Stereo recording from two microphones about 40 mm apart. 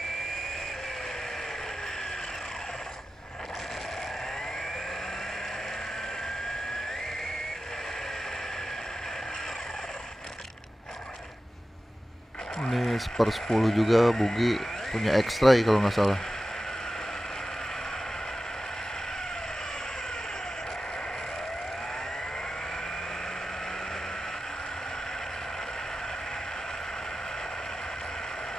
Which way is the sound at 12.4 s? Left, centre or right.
Centre.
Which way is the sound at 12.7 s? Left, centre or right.
Centre.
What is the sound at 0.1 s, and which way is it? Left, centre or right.
Vehicle, centre.